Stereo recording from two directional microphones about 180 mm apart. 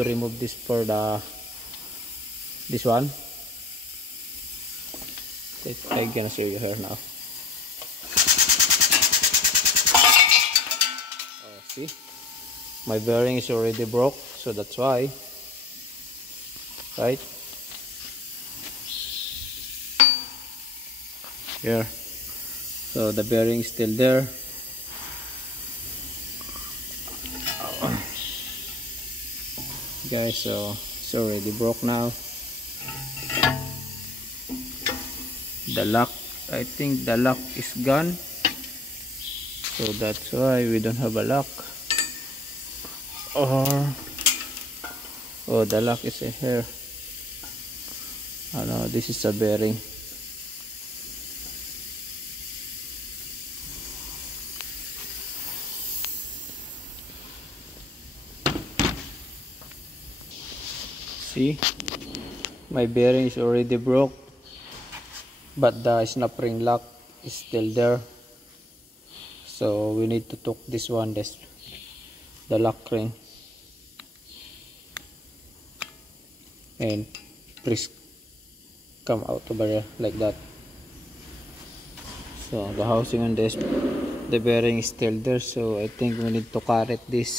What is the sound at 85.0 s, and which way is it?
Speech, 15° right (ahead or behind).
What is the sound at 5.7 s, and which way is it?
Speech, 35° right (ahead or behind).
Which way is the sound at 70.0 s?
20° right (ahead or behind).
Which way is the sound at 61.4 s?
Centre (ahead or behind).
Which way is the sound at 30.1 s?
30° right (ahead or behind).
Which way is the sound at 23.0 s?
20° right (ahead or behind).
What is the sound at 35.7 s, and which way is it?
Speech, 5° left (ahead or behind).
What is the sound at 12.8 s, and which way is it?
Speech, 5° right (ahead or behind).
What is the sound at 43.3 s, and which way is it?
Speech, 10° right (ahead or behind).